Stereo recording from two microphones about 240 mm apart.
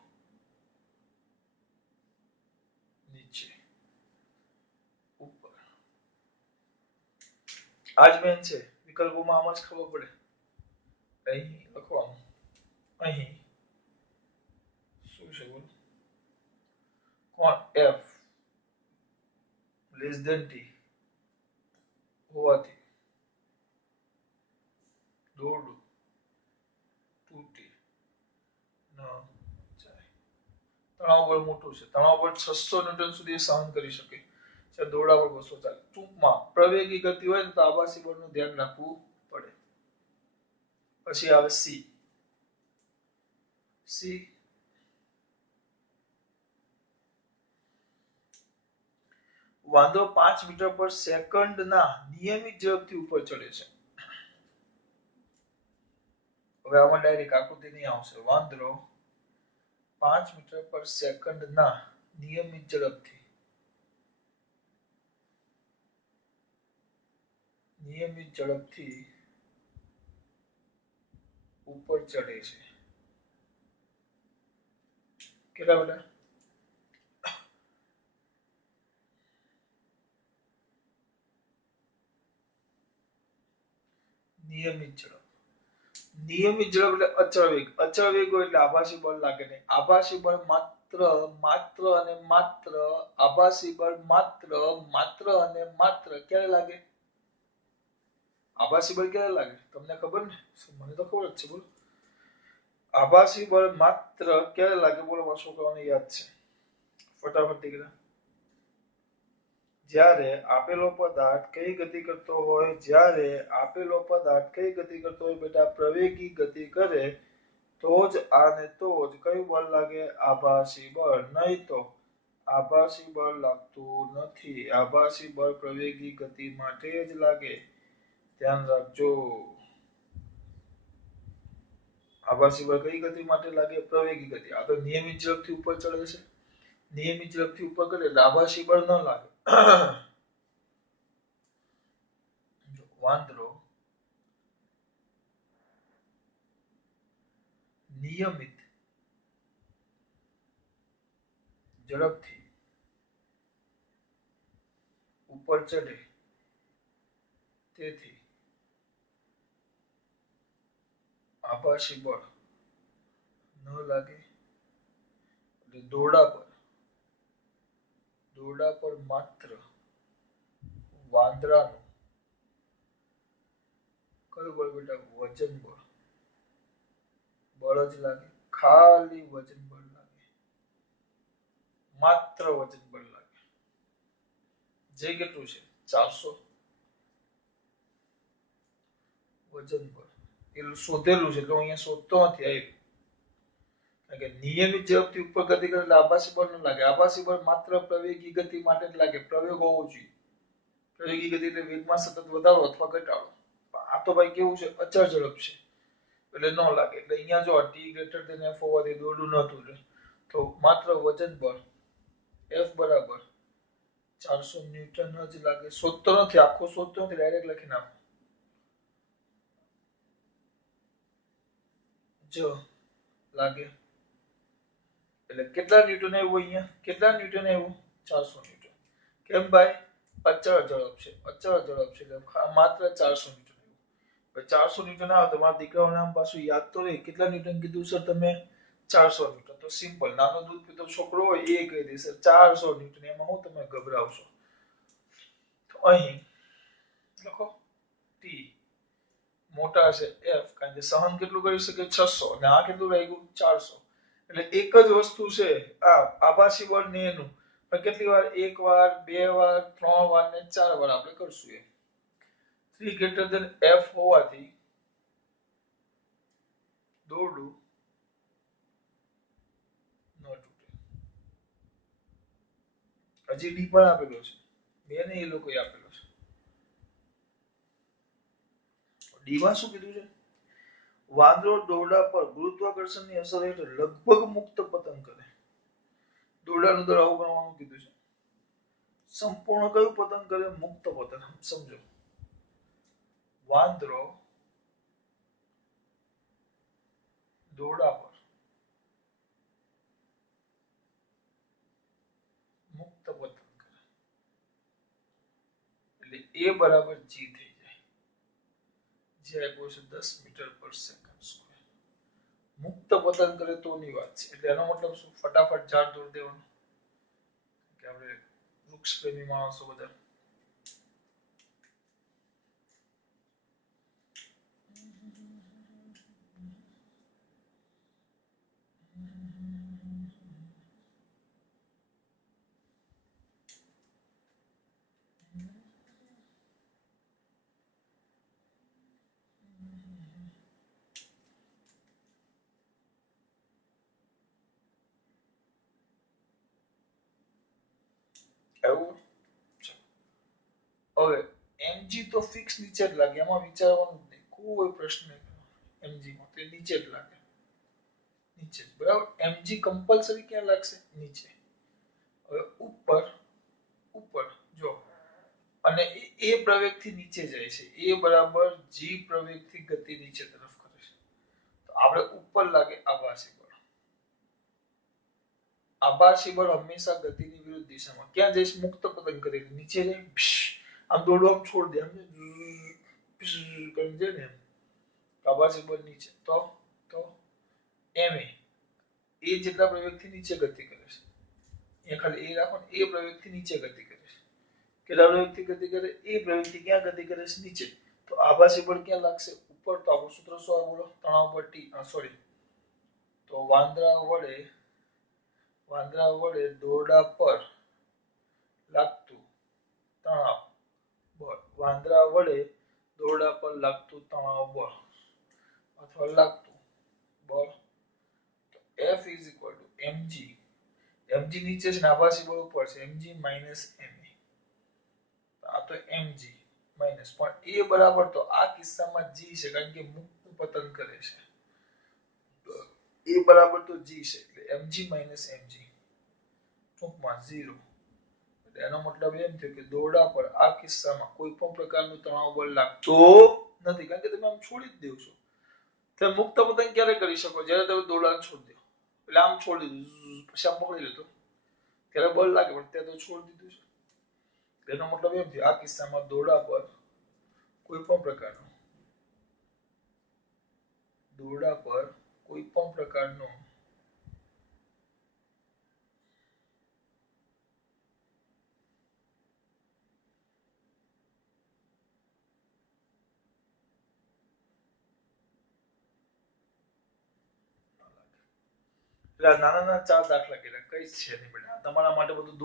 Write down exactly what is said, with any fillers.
नीचे ऊपर। आज मेन छे विकल्पोमां आम ज खबर पड़े। અહીં લખવાનું અહીં શું છે બોલો કોણ f લેસ ધેન t હોવાથી દોરડું તૂટી ન જાય। તણાવ બળ મોટું છે, તણાવ બળ છસો ન્યૂટન સુધી સહન કરી શકે છે, દોરડા બળ બસો ચાલીસ। ટૂંકમાં પ્રવેગી ગતિ હોય તો આભાસી બળનું ધ્યાન રાખવું પડે। પછી આવે સી સી વાંદરો પાંચ મીટર પર સેકન્ડના નિયમિત ઝડપથી ઉપર ચડે છે। હવે આમાં ડાયરેક્ટ આકૃતિ નહીં આવશે। વાંદરો પાંચ મીટર પર સેકન્ડના નિયમિત ઝડપથી નિયમિત ઝડપથી ऊपर चढ़े छे। કેટલા બેટા નિયમિત ઝડપ। નિયમિત ઝડપ એટલે અચળ વેગ। અચળ વેગ હોય એટલે આભાસી બળ લાગે નહીં। આભાસી બળ માત્ર માત્ર અને માત્ર આભાસી બળ માત્ર માત્ર અને માત્ર ક્યારે લાગે? आभासी बल क्या लागे तमने खबर ने? મને તો ખબર જ છે બોલ। आभासी बल मात्र ક્યારે લાગે બોલો? મારા છોકરાઓને યાદ છે ફટાફટ દીકરા। જ્યારે આપેલો પદાર્થ કઈ ગતિ કરતો હોય, જ્યારે આપેલો પદાર્થ કઈ ગતિ કરતો હોય બેટા પ્રવેગી ગતિ કરે તો જ આને તો જ કયું બળ લાગે? આભાસી બળ। નહીં તો આભાસી બળ લાગતું નથી। આભાસી બળ પ્રવેગી ગતિ માટે જ લાગે। ध्यान रखो आभासी बल कई गति माटे लागे? प्रवेगी गति। आ तो नियमित झड़पथी ऊपर चढ़े छे, नियमित झड़पथी ऊपर करे એટલે આભાસી બળ ન લાગે। જો વાંદરો નિયમિત ઝડપથી ઉપર ચડે તેથી आभासी बल न लागे એટલે દોરડા પર દોરડા પર માત્ર વાંદરાનું કયું બળ બેટા? વજન બળ બળ જ લાગે। ખાલી વજન બળ લાગે, માત્ર વજન બળ લાગે। જે કેટલું છે? ચારસો વજન બળ એ શોધેલું છે એટલે અહીંયા શોધતો નથી આવ્યું। કારણ કે નિયમિત ઝડપથી ઉપર ગતિ કરે એટલે આભાસી બળ ન લાગે। આભાસી બળ માત્ર પ્રવેગી ગતિ માટે જ લાગે। પ્રવેગ હોવો જોઈએ। પ્રવેગી ગતિ એટલે વેગમાં સતત વધારો અથવા ઘટાડો। આ તો ભાઈ કેવું છે? અચળ ઝડપ છે એટલે ન લાગે। એટલે અહીંયા જો t ગ્રેટર ધેન f હોવાથી દોરડું ન તૂટે તો માત્ર વજન બળ f બરાબર ચારસો ન્યૂટન જ લાગે। શોધતો નથી, આખો શોધતો નથી, ડાયરેક્ટ લખી નાખો। જો લાગે એટલે કેટલા ન્યૂટન આવ્યું? અહીંયા કેટલા ન્યૂટન આવ્યું? ચારસો ન્યૂટન। કેમ ભાઈ? અચળ ઝડપ છે, અચળ ઝડપ છે એટલે માત્ર ચારસો ન્યૂટન આવ્યું। ચારસો ન્યૂટન આવે તો મારા દીકરાઓને નામ પાછું યાદ તો રહે। કેટલા ન્યૂટન કીધું સર તમે? ચારસો ન્યૂટન। તો સિમ્પલ, નાનો દૂધ પીતો છોકરો હોય એ કહી દે સર ચારસો ન્યૂટન। એમાં હું તમે ગભરાવશો? તો અહીં લખો t મોટા છે એફ, કારણ કે સહન કેટલું કરી શકે છસો અને આ કેટલું લાગ્યું ચારસો. એટલે એક જ વસ્તુ છે આ આભાસી બળ ને એનું પણ કેટલી વાર એક વાર બે વાર ત્રણ વાર ને ચાર વાર આપણે કરશું. એ થ્રી ગ્રેટર ધેન એફ હોવાથી દોરડું ન તૂટે. હજી ડી પણ આપેલો છે, બે ને એ લોકો આપેલો છે. ડી માં શું કીધું છે? વાંદરો દોરડા પર ગુરુત્વાકર્ષણની અસર હેઠળ લગભગ મુક્ત પતન કરે. દોરડાનું દળ આવું ગણવાનું કીધું છે. સંપૂર્ણ કયું પતન કરે? મુક્ત પતન. સમજો, વાંદરો દોરડા પર મુક્ત પતન કરે એટલે એ બરાબર જી થઈ જાય. જે આપ્યો છે દસ મીટર પર સેકન્ડ સ્ક્વેર. મુક્ત પતન કરે તો ની વાત છે. એટલે એનો મતલબ શું? ફટાફટ ઝાડ દોરી દેવાનું કે આપણે વૃક્ષ પ્રેમી માણસો બધા. હવે એમજી તો ફિક્સ નીચે જ લાગે, એમાં વિચારવાનું નહીં, કોઈ પ્રશ્ન નહીં. એમજી માં તો નીચે જ લાગે, નીચે જ બરાબર. એમજી કમ્પલસરી ક્યાં લાગશે? નીચે. હવે ઉપર ઉપર જો અને એ પ્રવેગ થી નીચે જાય છે, એ બરાબર જી પ્રવેગ થી ગતિ નીચે તરફ કરે છે. તો આપણે ઉપર લાગે આભાસી બળ. આભાસી બળ હંમેશા ગતિની વિરુદ્ધ દિશામાં. ક્યાં જઈશ? મુક્ત પતન કરી નીચે જાય. આમ દોડો આમ છોડ દે, આમ કરી દે ને, આભાસી બળ નીચે. તો તો એમ એ જેટલા પ્રવેગથી નીચે ગતિ કરે છે, એ ખાલી એ રાખો ને, એ પ્રવેગથી નીચે ગતિ કરે છે. કેટલા પ્રવેગથી ગતિ કરે? એ પ્રવેગથી ક્યાં ગતિ કરે છે? નીચે. તો આભાસી બળ ક્યાં લાગશે? ઉપર. તો આપણું સૂત્ર શું આવે? બોલો. તણાવ પર ટી સોરી તો વાંદરા વડે વાંદરા વડે દોરડા પર લાગતું તણાવ બળ. વાંદરા વડે દોરડા પર લાગતું તણાવ બળ અથવા લાગતું બળ. તો F is equal to mg. mg નીચે છે ને આભાસી બળ ઉપર છે. mg minus ma. આ તો mg minus પણ એ બરાબર. તો આ કિસ્સામાં g છે, કારણ કે મુક્ત પતન કરે છે. એ બરાબર તો g છે, એટલે mg minus mg ટૂંકમાં ઝીરો. એનો મતલબ એમ થયો કે દોરડા પર આ કિસ્સામાં કોઈ પણ પ્રકારનું તણાવ બળ લાગતો નથી, કારણ કે તમે આમ છોડી જ દેવ છો. તમે મુક્ત પતન ક્યારે કરી શકો? જ્યારે તમે દોરડાને છોડી દો. એટલે આમ છોડી દીધું, પછી આમ પકડી લેતો ત્યારે બળ લાગે, પણ ત્યાં તો છોડી દીધું છે. એનો મતલબ એમ થયો આ કિસ્સામાં દોરડા પર કોઈ પણ પ્રકારનું દોરડા પર કોઈ પણ પ્રકારનું નાના નાના ચાર દાખલા કર્યા, કઈ છે નહીં બેટા તમારા માટે બધું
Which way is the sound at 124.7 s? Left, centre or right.
Left.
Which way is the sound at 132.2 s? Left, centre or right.
Left.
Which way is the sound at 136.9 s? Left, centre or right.
Left.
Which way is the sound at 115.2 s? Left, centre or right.
Left.